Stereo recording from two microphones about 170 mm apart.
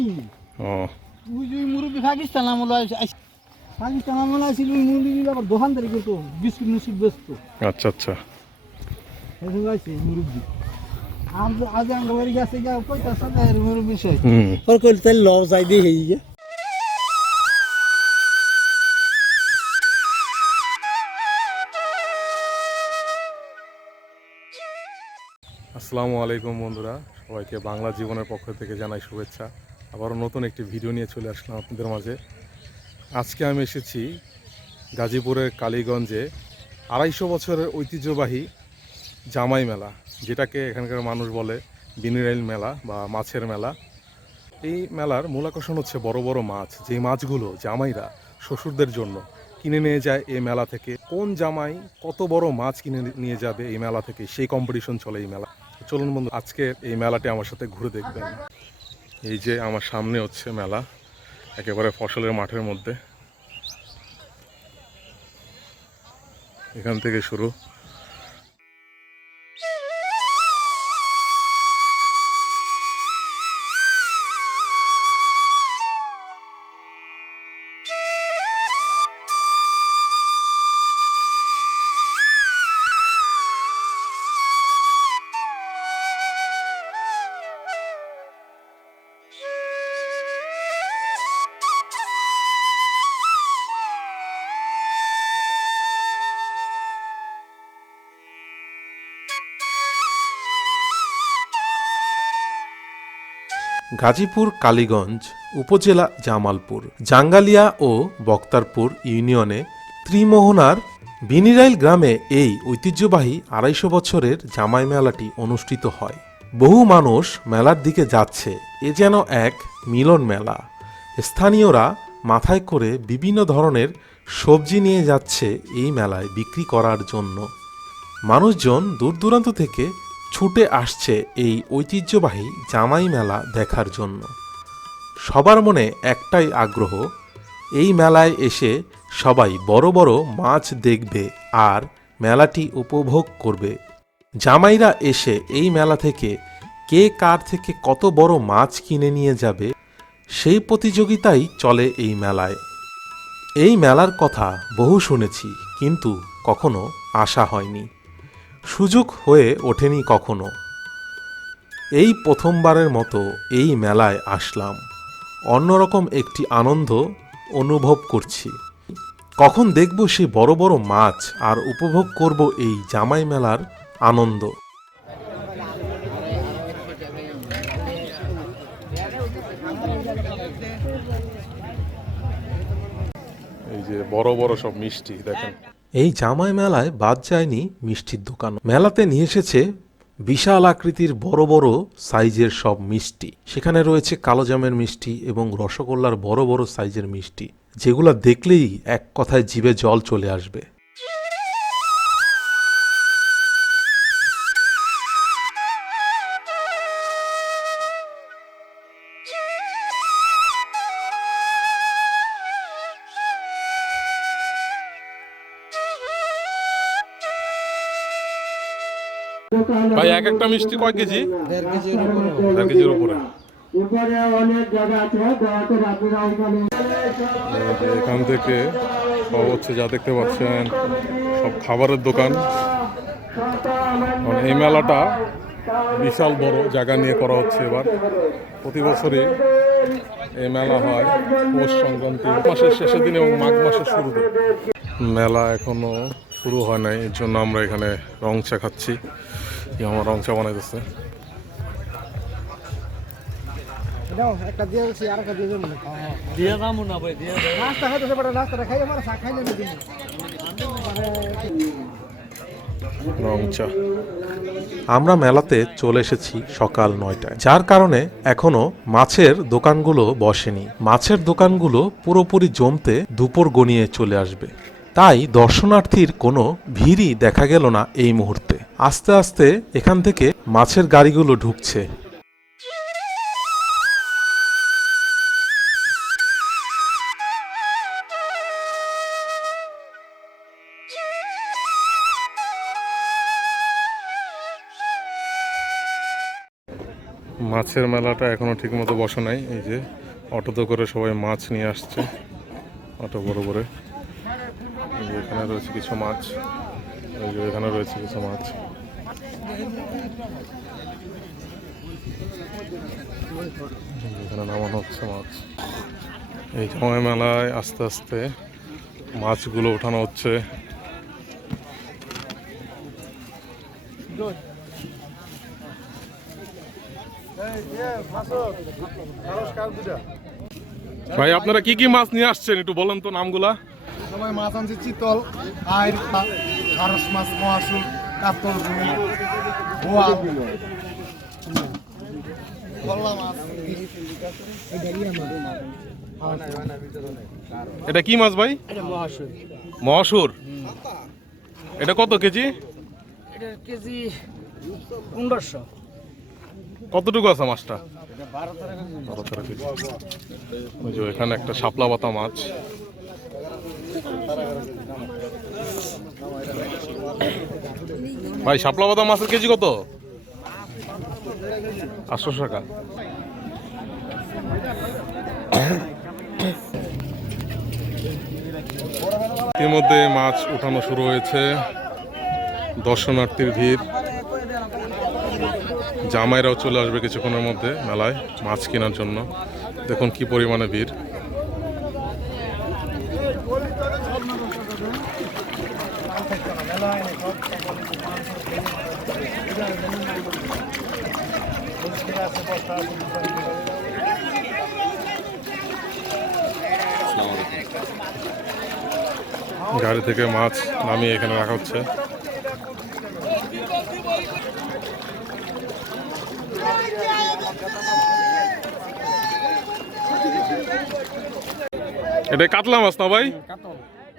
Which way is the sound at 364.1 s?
40° right (ahead or behind).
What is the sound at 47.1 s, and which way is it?
Speech, centre (ahead or behind).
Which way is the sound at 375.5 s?
10° right (ahead or behind).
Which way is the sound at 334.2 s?
25° left (ahead or behind).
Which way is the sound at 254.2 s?
40° right (ahead or behind).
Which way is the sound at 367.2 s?
55° right (ahead or behind).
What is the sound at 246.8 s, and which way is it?
Speech, 5° right (ahead or behind).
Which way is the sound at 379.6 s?
5° right (ahead or behind).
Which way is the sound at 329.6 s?
10° right (ahead or behind).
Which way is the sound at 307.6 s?
Centre (ahead or behind).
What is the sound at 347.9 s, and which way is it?
Speech, 5° left (ahead or behind).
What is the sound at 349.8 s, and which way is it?
Speech, 10° left (ahead or behind).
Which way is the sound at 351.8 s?
5° left (ahead or behind).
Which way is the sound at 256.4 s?
Centre (ahead or behind).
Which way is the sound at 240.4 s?
30° left (ahead or behind).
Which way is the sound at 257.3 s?
5° right (ahead or behind).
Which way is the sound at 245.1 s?
Centre (ahead or behind).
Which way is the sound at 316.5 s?
10° left (ahead or behind).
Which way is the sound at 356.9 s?
5° left (ahead or behind).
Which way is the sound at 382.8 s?
Centre (ahead or behind).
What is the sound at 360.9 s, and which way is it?
A man's voice, 5° left (ahead or behind).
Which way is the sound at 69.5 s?
Centre (ahead or behind).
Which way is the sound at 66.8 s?
15° left (ahead or behind).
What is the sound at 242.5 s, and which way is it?
Speech, 5° left (ahead or behind).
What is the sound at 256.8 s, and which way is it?
A man's voice, 15° left (ahead or behind).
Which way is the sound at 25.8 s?
Centre (ahead or behind).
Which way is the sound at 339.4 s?
20° left (ahead or behind).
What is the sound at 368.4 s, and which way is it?
A man's voice, 5° left (ahead or behind).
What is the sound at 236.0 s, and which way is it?
A man's voice, 20° left (ahead or behind).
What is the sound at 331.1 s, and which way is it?
A man's voice, 10° right (ahead or behind).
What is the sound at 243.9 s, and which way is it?
A man's voice, 75° left (ahead or behind).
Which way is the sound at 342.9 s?
45° left (ahead or behind).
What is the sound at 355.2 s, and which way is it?
Speech, 10° left (ahead or behind).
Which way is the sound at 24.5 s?
Centre (ahead or behind).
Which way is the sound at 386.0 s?
5° left (ahead or behind).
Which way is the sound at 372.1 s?
10° left (ahead or behind).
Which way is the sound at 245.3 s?
20° right (ahead or behind).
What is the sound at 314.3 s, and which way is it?
Speech, 25° right (ahead or behind).